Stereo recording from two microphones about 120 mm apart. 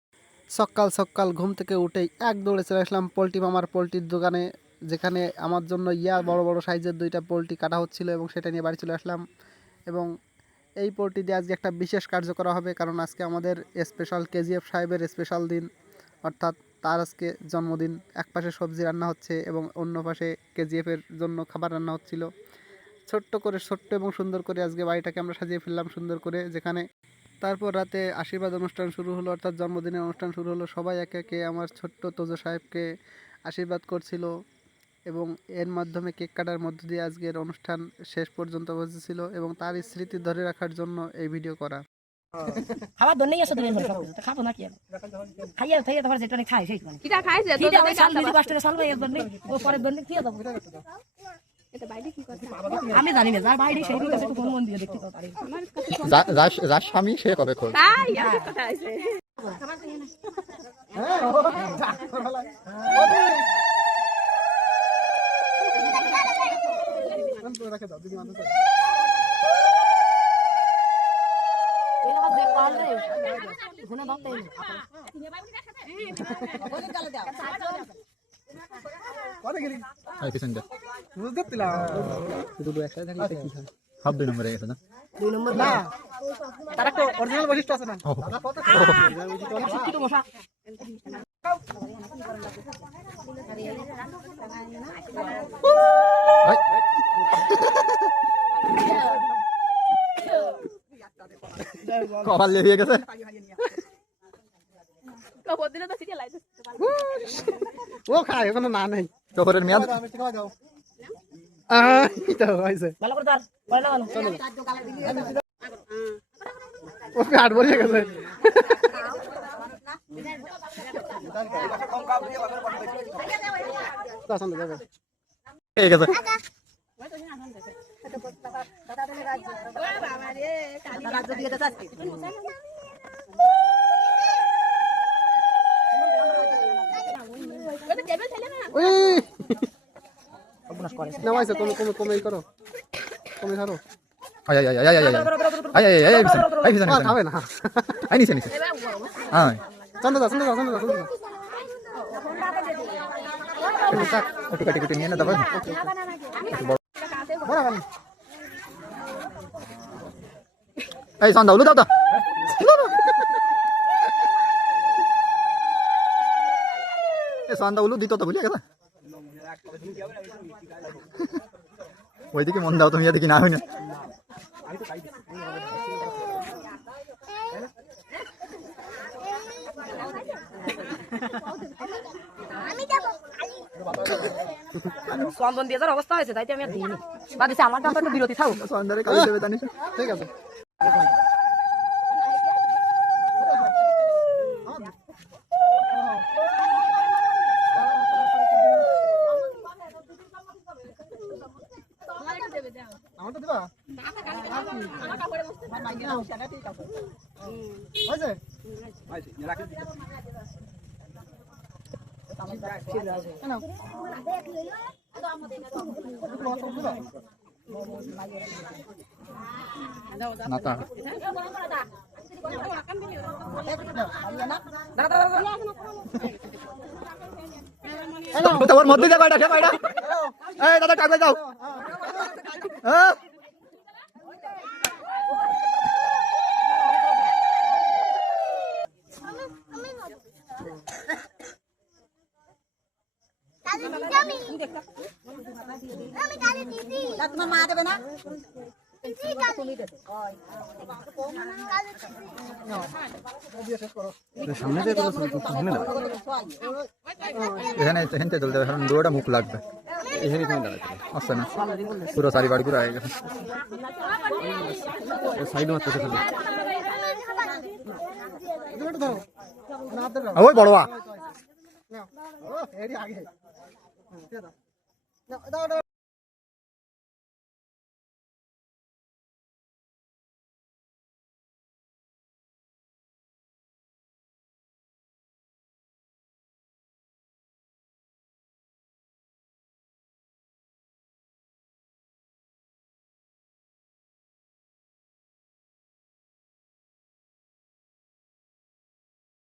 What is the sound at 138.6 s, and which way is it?
Speech, 10° left (ahead or behind).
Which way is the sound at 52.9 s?
90° right.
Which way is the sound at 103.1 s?
10° left (ahead or behind).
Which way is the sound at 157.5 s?
25° left (ahead or behind).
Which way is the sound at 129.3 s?
30° left (ahead or behind).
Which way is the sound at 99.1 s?
15° left (ahead or behind).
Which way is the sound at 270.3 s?
25° left (ahead or behind).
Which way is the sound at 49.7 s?
65° right (ahead or behind).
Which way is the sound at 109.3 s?
40° left (ahead or behind).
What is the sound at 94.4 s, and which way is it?
Speech, 35° left (ahead or behind).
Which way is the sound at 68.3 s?
15° left (ahead or behind).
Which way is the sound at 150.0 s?
Centre (ahead or behind).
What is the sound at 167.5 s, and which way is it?
Speech, 35° left (ahead or behind).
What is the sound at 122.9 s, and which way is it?
Speech, 15° left (ahead or behind).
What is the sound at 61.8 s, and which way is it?
Speech, 15° left (ahead or behind).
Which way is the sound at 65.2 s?
15° left (ahead or behind).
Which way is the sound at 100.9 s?
10° left (ahead or behind).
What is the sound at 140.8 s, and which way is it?
Speech, centre (ahead or behind).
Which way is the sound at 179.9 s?
5° left (ahead or behind).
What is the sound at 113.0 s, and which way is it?
A man's voice, 85° right.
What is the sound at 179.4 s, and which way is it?
Chatter, 25° left (ahead or behind).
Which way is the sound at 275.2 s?
Centre (ahead or behind).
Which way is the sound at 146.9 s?
Centre (ahead or behind).